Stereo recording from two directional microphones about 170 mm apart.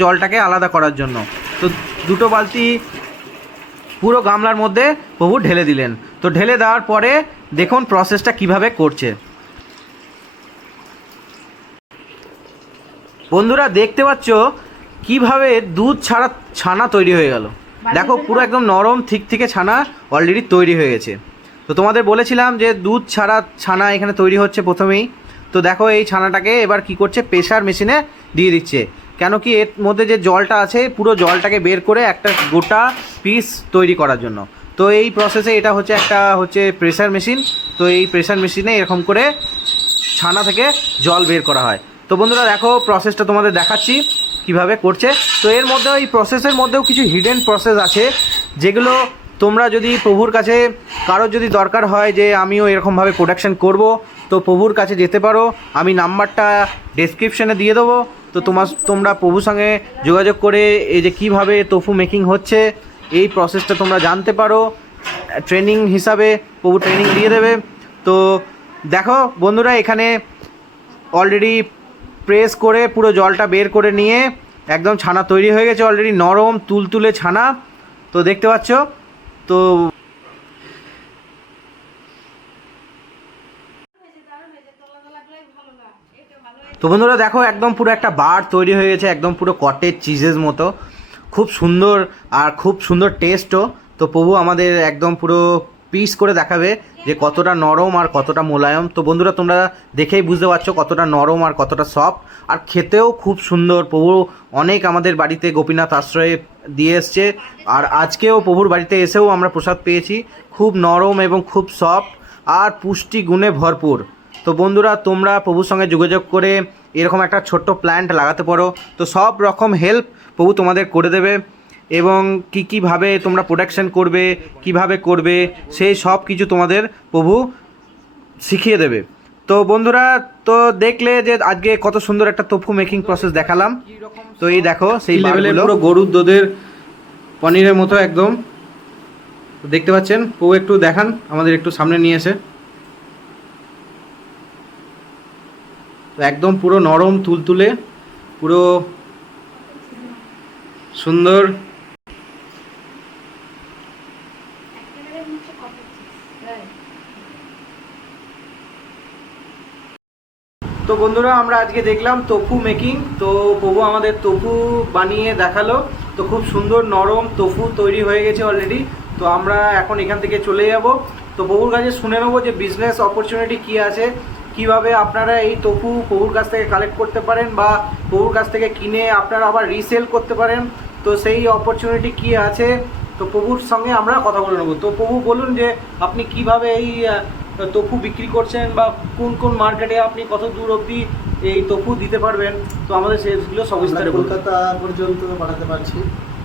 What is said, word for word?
জলটাকে আলাদা করার জন্য। তো দুটো বালতি পুরো গামলার মধ্যে প্রভু ঢেলে দিলেন। তো ঢেলে দেওয়ার পরে দেখুন প্রসেসটা কিভাবে করছে। বন্ধুরা দেখতে পাচ্ছ কিভাবে দুধ ছাড়া ছানা তৈরি হয়ে গেল। দেখো পুরো একদম নরম ঠিক থেকে ছানা অলরেডি তৈরি হয়ে গেছে। তো তোমাদের বলেছিলাম যে দুধ ছাড়া ছানা এখানে তৈরি হচ্ছে প্রথমেই। তো দেখো এই ছানাটাকে এবার কি করছে, প্রেসার মেশিনে দিয়ে দিচ্ছে। কেন কি এর মধ্যে যে জলটা আছে পুরো জলটাকে বের করে একটা গোটা পিস তৈরি করার জন্য। তো এই প্রসেসে এটা হচ্ছে একটা হচ্ছে প্রেসার মেশিন। তো এই প্রেসার মেশিনে এরকম করে ছানা থেকে জল বের করা হয়। তো বন্ধুরা দেখো প্রসেসটা তোমাদের দেখাচ্ছি কিভাবে করছে। তো এর মধ্যে এই প্রসেসের মধ্যেও কিছু হিডেন প্রসেস আছে, যেগুলো তোমরা যদি প্রভুর কাছে কারোর যদি দরকার হয় যে আমিও এরকমভাবে প্রোডাকশান করব, তো প্রভুর কাছে যেতে পারো। আমি নাম্বারটা ডেসক্রিপশানে দিয়ে দেবো। তো তোমার তোমরা প্রভুর সঙ্গে যোগাযোগ করে এই যে কীভাবে তোফু মেকিং হচ্ছে এই প্রসেসটা তোমরা জানতে পারো। ট্রেনিং হিসাবে প্রভু ট্রেনিং দিয়ে দেবে। তো দেখো বন্ধুরা এখানে অলরেডি প্রেস করে পুরো জলটা বের করে নিয়ে একদম ছানা তৈরি হয়ে গেছে, অলরেডি নরম তুলতুলে ছানা। তো দেখতে পাচ্ছ। তো তো বন্ধুরা দেখো একদম পুরো একটা বার তৈরি হয়ে গেছে, একদম পুরো কটেজ চিজের মতো, খুব সুন্দর আর খুব সুন্দর টেস্টও। তো প্রভু আমাদের একদম পুরো পিস করে দেখাবে যে কতটা নরম আর কতটা মোলায়েম। তো বন্ধুরা তোমরা দেখেই বুঝতে পারছো কতটা নরম আর কতটা সফট, আর খেতেও খুব সুন্দর। প্রভু অনেক আমাদের বাড়িতে গোপীনাথ আশ্রয়ে দিয়ে এসছে, আর আজকেও প্রভুর বাড়িতে এসেও আমরা প্রসাদ পেয়েছি। খুব নরম এবং খুব সফট আর পুষ্টি গুণে ভরপুর। তো বন্ধুরা তোমরা প্রভুর সঙ্গে যোগাযোগ করে এরকম একটা ছোট্ট প্ল্যান্ট লাগাতে পারো। তো সব রকম হেল্প প্রভু তোমাদের করে দেবে, এবং কী কীভাবে তোমরা প্রোডাকশান করবে, কিভাবে করবে, সেই সব কিছু তোমাদের প্রভু শিখিয়ে দেবে। তো বন্ধুরা তো দেখলে যে আজকে কত সুন্দর একটা তোফু মেকিং প্রসেস দেখালাম। তো এই দেখো সেই লেভেলের পুরো গরুর দুধের পনিরের মতো একদম দেখতে পাচ্ছেন। প্রভু একটু দেখান আমাদের, একটু সামনে নিয়ে এসে। তো একদম পুরো নরম তুলতুলে পুরো সুন্দর। তো বন্ধুরা আমরা আজকে দেখলাম তোফু মেকিং। তো প্রভু আমাদের তোফু বানিয়ে দেখালো। তো খুব সুন্দর নরম তোফু তৈরি হয়ে গেছে অলরেডি। তো আমরা এখন এখান থেকে চলে যাব। তো প্রভুর কাছে শুনে নেবো যে বিজনেস অপরচুনিটি কী আছে, কিভাবে আপনারা এই তোফু প্রভুর কাছ থেকে কালেক্ট করতে পারেন বা প্রভুর কাছ থেকে কিনে আপনারা আবার রিসেল করতে পারেন। তো সেই অপরচুনিটি কী আছে, তো প্রভুর সঙ্গে আমরা কথা বলে নেব। তো প্রভু বলুন যে আপনি কিভাবে এই তোফু বিক্রি করছেন বা কোন কোন মার্কেটে আপনি কত দূর অবধি এই তোফু দিতে পারবেন। তো আমাদের সেগুলো সবিস্তারে কলকাতা পর্যন্ত পাঠাতে পারছি।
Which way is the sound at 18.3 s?
5° right (ahead or behind).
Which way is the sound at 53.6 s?
10° left (ahead or behind).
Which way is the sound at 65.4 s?
Centre (ahead or behind).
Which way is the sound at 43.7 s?
5° right (ahead or behind).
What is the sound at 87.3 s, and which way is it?
Speech, 10° right (ahead or behind).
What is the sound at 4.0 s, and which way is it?
A man's voice, 10° right (ahead or behind).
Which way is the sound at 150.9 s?
Centre (ahead or behind).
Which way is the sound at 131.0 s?
10° right (ahead or behind).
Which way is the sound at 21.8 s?
Centre (ahead or behind).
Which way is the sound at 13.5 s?
10° right (ahead or behind).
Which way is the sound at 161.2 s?
5° right (ahead or behind).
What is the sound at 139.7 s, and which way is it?
Speech, centre (ahead or behind).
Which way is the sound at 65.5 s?
Centre (ahead or behind).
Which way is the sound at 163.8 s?
5° right (ahead or behind).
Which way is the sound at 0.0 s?
5° right (ahead or behind).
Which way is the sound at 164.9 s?
10° right (ahead or behind).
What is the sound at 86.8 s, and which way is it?
Speech, 15° right (ahead or behind).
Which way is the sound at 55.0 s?
Centre (ahead or behind).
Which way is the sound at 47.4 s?
5° left (ahead or behind).